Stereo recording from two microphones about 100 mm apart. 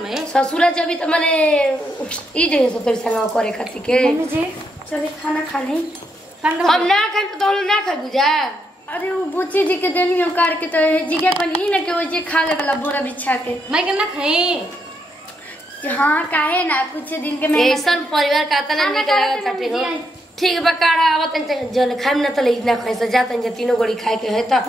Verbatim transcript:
मैं ससुराच्या भी त माने ई जे तोर संग करे खातिर के मम्मी जी चले खाना खा ले हम ना खाए तो तोल ना खाए बुझा अरे वो बुच्ची जी के देनी कार के तो जिगे पनी ना के वो जे खा लेला बोरा बिछा के मैं के ना खाई हां काहे ना कुछ दिन के मैं ऐसन परिवार का तना निकला ताटे हो ठीक बा काड़ा आवत जल खाइम ना त ले ना खाए से जातन जे तीनों गोड़ी खाए के है त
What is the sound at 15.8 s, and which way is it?
A woman's voice, 15° left (ahead or behind).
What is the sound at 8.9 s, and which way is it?
A woman's voice, 15° left (ahead or behind).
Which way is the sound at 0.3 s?
10° left (ahead or behind).